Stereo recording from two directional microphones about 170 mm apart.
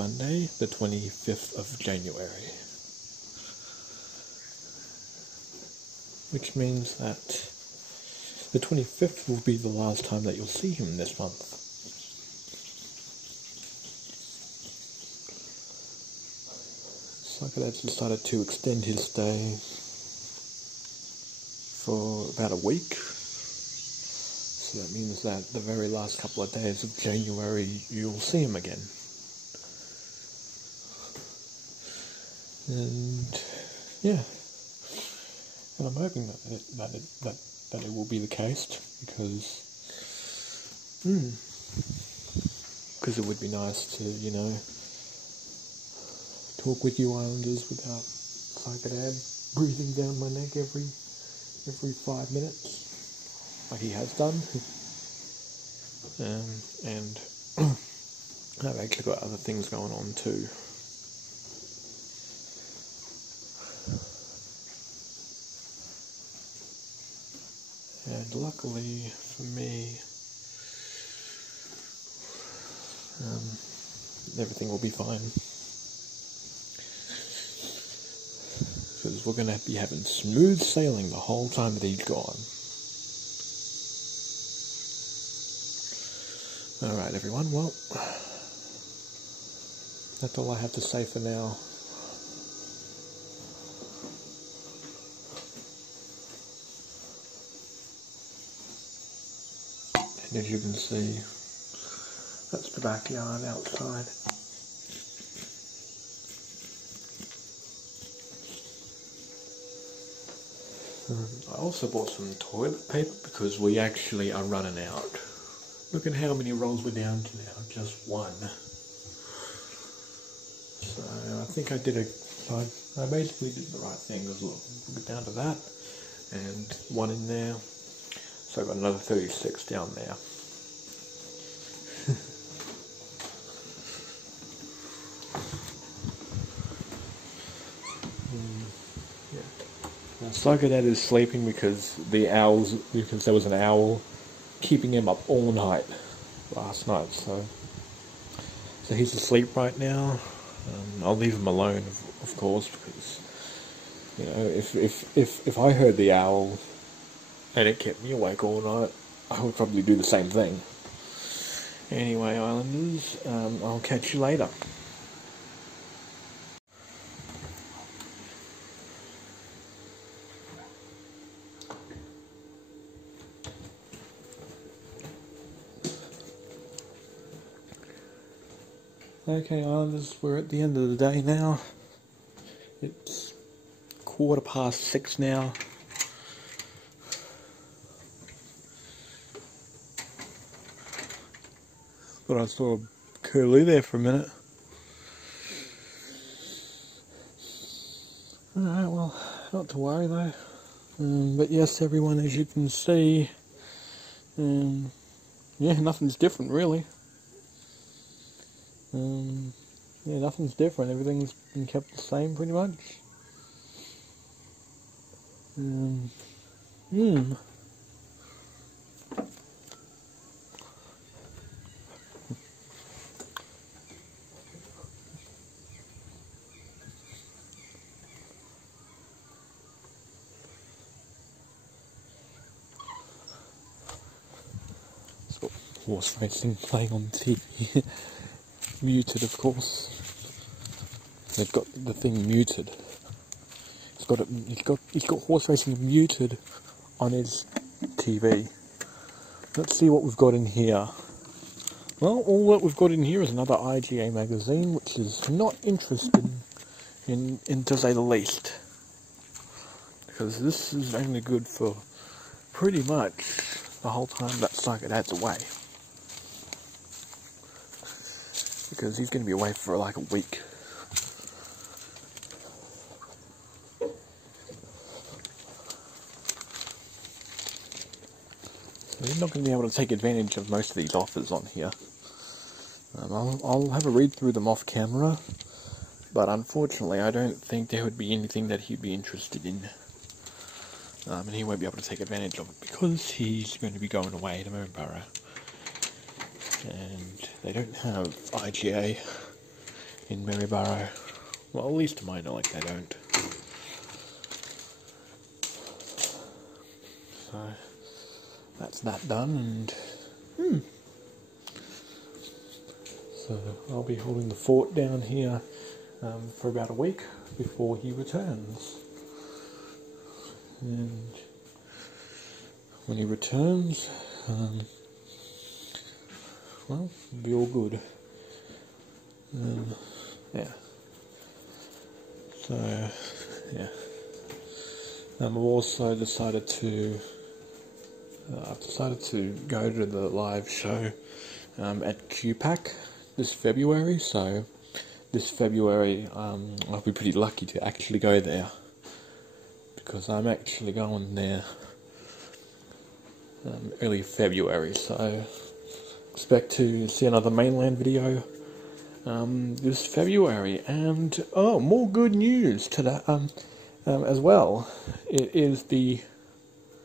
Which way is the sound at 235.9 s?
20° right (ahead or behind).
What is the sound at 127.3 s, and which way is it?
Speech, centre (ahead or behind).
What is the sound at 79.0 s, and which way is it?
Speech, 35° right (ahead or behind).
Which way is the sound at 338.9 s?
20° right (ahead or behind).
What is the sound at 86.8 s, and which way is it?
Cricket, 20° right (ahead or behind).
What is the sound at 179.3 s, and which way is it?
Speech, 30° right (ahead or behind).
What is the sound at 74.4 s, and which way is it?
Speech, 20° right (ahead or behind).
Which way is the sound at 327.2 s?
35° right (ahead or behind).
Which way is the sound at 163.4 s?
25° right (ahead or behind).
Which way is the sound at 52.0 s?
25° right (ahead or behind).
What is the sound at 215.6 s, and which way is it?
Speech, 40° right (ahead or behind).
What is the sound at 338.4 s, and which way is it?
Speech, 35° right (ahead or behind).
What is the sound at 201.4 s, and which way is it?
Speech, 20° right (ahead or behind).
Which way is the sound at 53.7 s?
10° right (ahead or behind).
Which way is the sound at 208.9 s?
25° right (ahead or behind).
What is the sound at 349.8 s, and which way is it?
Speech, 30° right (ahead or behind).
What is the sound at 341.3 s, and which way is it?
Speech, 10° right (ahead or behind).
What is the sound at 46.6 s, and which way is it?
Speech, 30° right (ahead or behind).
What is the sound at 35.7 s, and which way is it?
Cricket, 40° right (ahead or behind).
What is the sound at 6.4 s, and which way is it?
Cricket, 40° right (ahead or behind).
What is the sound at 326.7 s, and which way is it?
Speech, 20° right (ahead or behind).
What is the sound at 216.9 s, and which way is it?
Speech, 35° right (ahead or behind).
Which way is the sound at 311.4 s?
20° right (ahead or behind).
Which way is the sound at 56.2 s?
5° right (ahead or behind).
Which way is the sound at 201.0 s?
35° right (ahead or behind).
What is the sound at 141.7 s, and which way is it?
Speech, 20° right (ahead or behind).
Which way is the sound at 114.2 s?
5° left (ahead or behind).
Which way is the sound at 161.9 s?
5° right (ahead or behind).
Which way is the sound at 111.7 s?
Centre (ahead or behind).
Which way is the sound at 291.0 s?
Centre (ahead or behind).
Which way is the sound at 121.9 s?
15° right (ahead or behind).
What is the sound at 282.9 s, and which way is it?
Speech, 20° right (ahead or behind).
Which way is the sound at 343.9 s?
30° right (ahead or behind).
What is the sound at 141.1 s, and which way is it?
Speech, 5° right (ahead or behind).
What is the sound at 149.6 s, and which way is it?
Speech, 5° left (ahead or behind).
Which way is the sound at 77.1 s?
35° right (ahead or behind).